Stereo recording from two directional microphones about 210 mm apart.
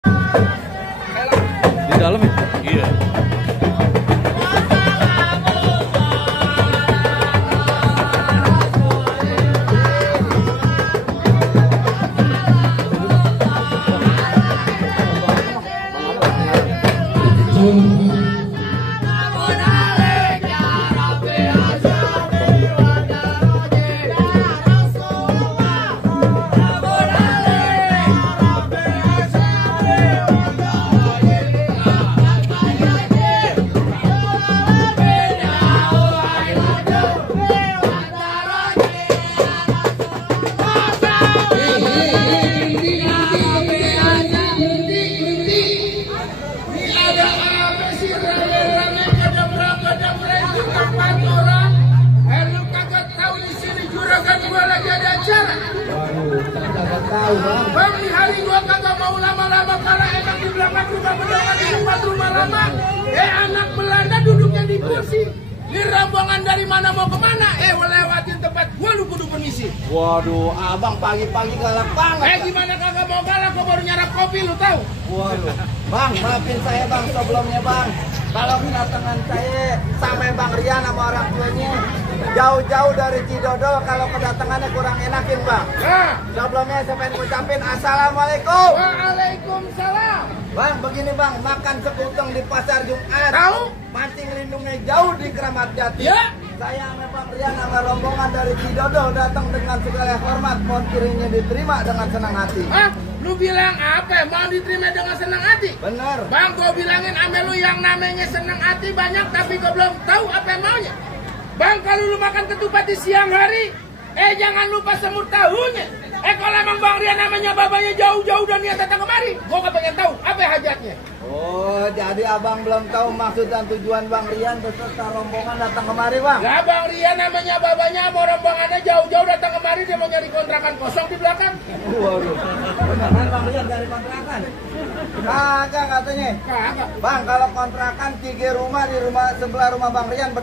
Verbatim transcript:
Di dalam ya? Iya. Bang, di hari gua kagak mau lama-lama karena emang di belakang rumah bedongan di tempat rumah lama. Eh anak Belanda duduknya di kursi. Ini rombongan dari mana mau kemana? Eh lewatin tempat gua lu kudu permisi. Waduh, abang pagi-pagi galak banget. Eh gimana kagak mau galak? Gua baru nyarap kopi lu tahu? Waduh, bang maafin saya bang sebelumnya bang. Kalau kedatangan saya sampai Bang Rian sama orang tuanya jauh-jauh dari Cidodol, kalau kedatangannya kurang enakin bang. Nah. Sebelumnya saya pengen ngucapin assalamualaikum. Waalaikumsalam. Bang begini bang, makan sekuteng di pasar Jumat. Tahu? Mancing lindungnya jauh di Keramat Jati. Ya. Saya sama Bang Rian sama rombongan dari Cidodol datang dengan segala hormat, mohon kiranya diterima dengan senang hati. Hah? Lu bilang apa? Mau diterima dengan senang hati? Bener. Bang, gua bilangin ame lu yang namanya senang hati banyak, tapi gua belum tahu apa yang maunya. Bang, kalau lu makan ketupat di siang hari, eh jangan lupa semur tahunya. Eh kalau emang Bang Rian namanya babanya jauh-jauh dan niat datang kemari, gua gak pengen tahu apa hajatnya. Oh, jadi abang belum tahu maksud dan tujuan Bang Rian beserta rombongan datang kemari bang? Lah Bang Rian namanya babanya mau rombongannya jauh-jauh datang kemari, dia mau nyari kontrakan kosong di belakang. Waduh, beneran Bang Rian dari kontrakan? Kagak katanya. Kagak. Bang, kalau kontrakan tiga rumah di rumah sebelah rumah Bang Rian.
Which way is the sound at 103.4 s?
45° left (ahead or behind).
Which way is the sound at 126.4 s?
30° left (ahead or behind).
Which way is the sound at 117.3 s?
10° left (ahead or behind).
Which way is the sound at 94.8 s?
25° right (ahead or behind).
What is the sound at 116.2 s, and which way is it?
Speech, 10° left (ahead or behind).